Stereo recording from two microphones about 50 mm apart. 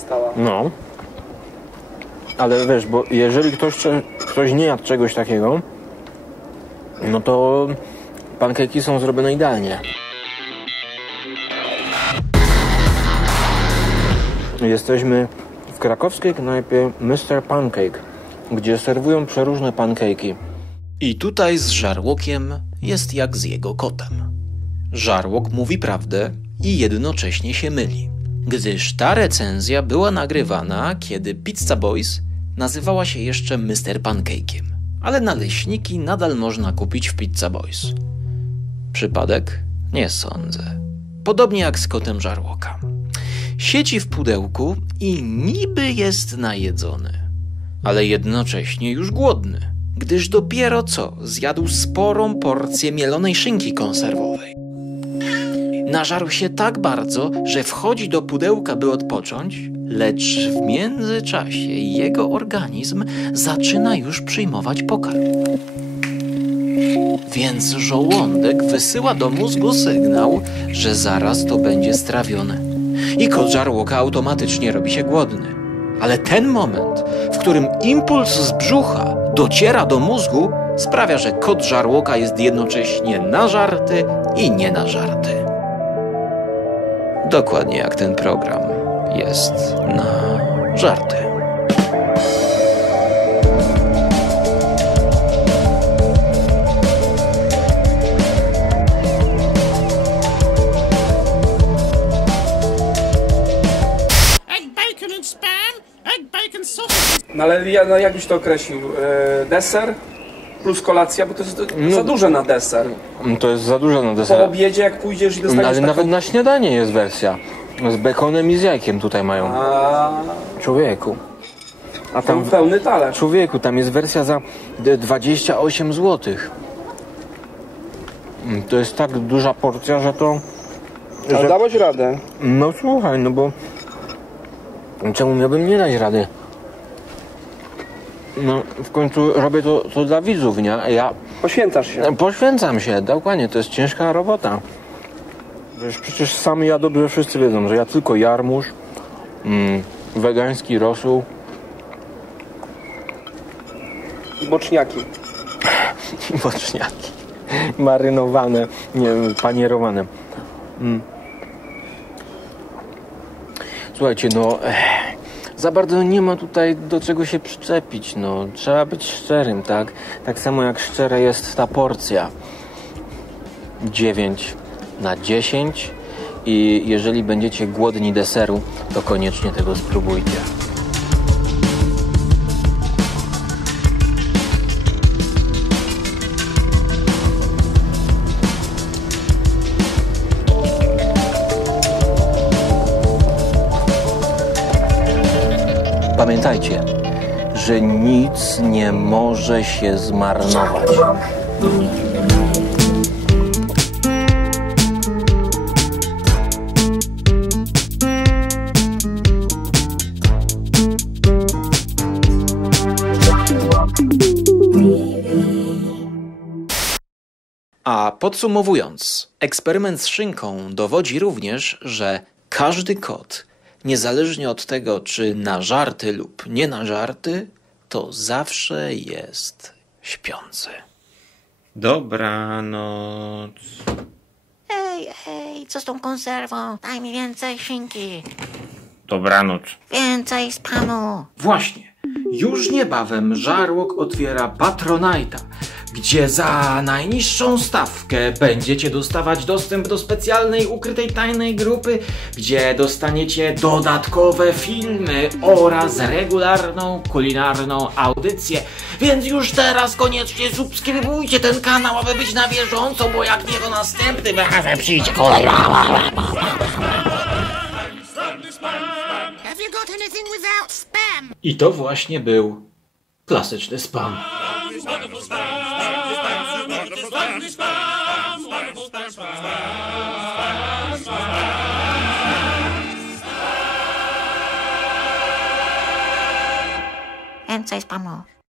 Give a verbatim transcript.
stała. No. Ale wiesz, bo jeżeli ktoś, ktoś nie jadł czegoś takiego, no to pankejki są zrobione idealnie. Jesteśmy w krakowskiej knajpie mister Pancake, gdzie serwują przeróżne pankejki. I tutaj z Żarłokiem jest jak z jego kotem. Żarłok mówi prawdę i jednocześnie się myli, gdyż ta recenzja była nagrywana, kiedy Pizza Boys nazywała się jeszcze mister Pancake'iem, ale naleśniki nadal można kupić w Pizza Boys. Przypadek? Nie sądzę. Podobnie jak z kotem Żarłoka. Siedzi w pudełku i niby jest najedzony, ale jednocześnie już głodny, gdyż dopiero co zjadł sporą porcję mielonej szynki konserwowej. Nażarł się tak bardzo, że wchodzi do pudełka, by odpocząć, lecz w międzyczasie jego organizm zaczyna już przyjmować pokarm. Więc żołądek wysyła do mózgu sygnał, że zaraz to będzie strawione. I kot Żarłoka automatycznie robi się głodny. Ale ten moment, w którym impuls z brzucha dociera do mózgu, sprawia, że kot Żarłoka jest jednocześnie nażarty i nienażarty. Dokładnie jak ten program jest na żarty. No ale ja, no jak byś to określił? E, deser plus kolacja, bo to jest no, za duże na deser. To jest za duże na deser. Po obiedzie jak pójdziesz i dostaniesz Ale taką... nawet na śniadanie jest wersja. Z bekonem i z jajkiem tutaj mają. A... Człowieku. A tam pełny talerz. Człowieku, tam jest wersja za dwadzieścia osiem złotych. To jest tak duża porcja, że to... Że... Ale dałeś radę. No słuchaj, no bo... Czemu miałbym nie dać rady? No, w końcu robię to, to dla widzów, nie? Ja... Poświęcasz się. Poświęcam się, dokładnie, to jest ciężka robota. Wiesz, przecież sam ja dobrze wszyscy wiedzą, że ja tylko jarmuż, mm, wegański rosół. I boczniaki. I boczniaki. Marynowane, nie, panierowane. Mm. Słuchajcie, no... Ech. Za bardzo nie ma tutaj do czego się przyczepić, no. Trzeba być szczerym, tak? Tak samo jak szczera jest ta porcja. dziewięć na dziesięć i jeżeli będziecie głodni deseru, to koniecznie tego spróbujcie. Pamiętajcie, że nic nie może się zmarnować. A podsumowując, eksperyment z szynką dowodzi również, że każdy kot, niezależnie od tego, czy nażarty lub nie nażarty, to zawsze jest śpiący. Dobranoc. Ej, ej, co z tą konserwą? Daj mi więcej szynki. Dobranoc. Więcej spamu. Właśnie. Już niebawem Żarłok otwiera Patronite'a, gdzie za najniższą stawkę będziecie dostawać dostęp do specjalnej, ukrytej, tajnej grupy, gdzie dostaniecie dodatkowe filmy oraz regularną, kulinarną audycję. Więc już teraz koniecznie subskrybujcie ten kanał, aby być na bieżąco, bo jak nie, to następnym razem przyjdzie kolejna. I to właśnie był klasyczny spam. Więcej spamu.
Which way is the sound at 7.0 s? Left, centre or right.
Left.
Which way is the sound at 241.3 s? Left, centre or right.
Left.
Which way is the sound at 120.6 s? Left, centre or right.
Left.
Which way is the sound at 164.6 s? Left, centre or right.
Centre.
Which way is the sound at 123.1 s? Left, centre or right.
Left.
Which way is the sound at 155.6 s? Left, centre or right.
Left.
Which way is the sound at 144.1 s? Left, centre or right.
Left.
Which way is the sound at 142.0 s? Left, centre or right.
Centre.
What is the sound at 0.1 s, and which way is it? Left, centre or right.
Speech, left.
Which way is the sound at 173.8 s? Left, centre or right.
Left.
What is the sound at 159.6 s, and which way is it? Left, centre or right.
Speech, left.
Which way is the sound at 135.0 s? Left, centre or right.
Left.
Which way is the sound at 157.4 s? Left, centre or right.
Left.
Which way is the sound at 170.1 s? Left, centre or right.
Left.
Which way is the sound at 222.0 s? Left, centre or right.
Centre.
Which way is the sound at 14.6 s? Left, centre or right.
Left.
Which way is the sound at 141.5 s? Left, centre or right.
Centre.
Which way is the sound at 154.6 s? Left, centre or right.
Centre.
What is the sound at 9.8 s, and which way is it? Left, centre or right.
Music, centre.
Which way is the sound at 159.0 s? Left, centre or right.
Left.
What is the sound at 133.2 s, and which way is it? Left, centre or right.
Speech, left.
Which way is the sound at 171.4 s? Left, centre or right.
Left.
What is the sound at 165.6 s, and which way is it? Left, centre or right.
Speech, centre.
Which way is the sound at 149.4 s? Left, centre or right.
Centre.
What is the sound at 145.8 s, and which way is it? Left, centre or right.
Speech, left.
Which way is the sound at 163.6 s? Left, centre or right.
Left.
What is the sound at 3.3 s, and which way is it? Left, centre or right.
Speech, left.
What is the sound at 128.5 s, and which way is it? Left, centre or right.
Speech, centre.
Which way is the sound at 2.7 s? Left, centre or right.
Left.